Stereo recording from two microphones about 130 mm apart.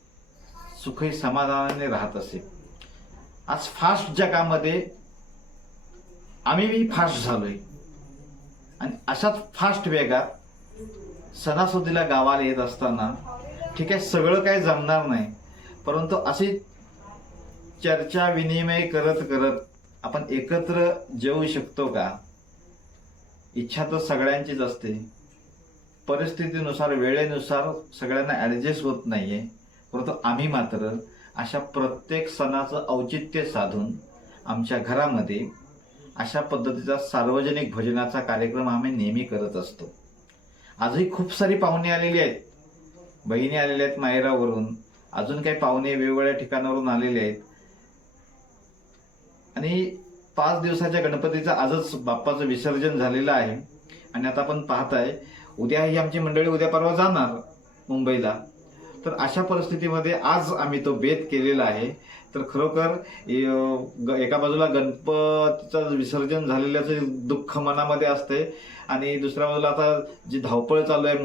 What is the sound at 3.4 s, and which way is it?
Speech, 35° right (ahead or behind).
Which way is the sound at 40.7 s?
35° right (ahead or behind).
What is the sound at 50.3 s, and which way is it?
A man's voice, 35° right (ahead or behind).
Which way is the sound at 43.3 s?
40° right (ahead or behind).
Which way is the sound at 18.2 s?
35° right (ahead or behind).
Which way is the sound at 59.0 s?
35° right (ahead or behind).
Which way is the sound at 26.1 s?
35° right (ahead or behind).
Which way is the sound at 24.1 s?
30° right (ahead or behind).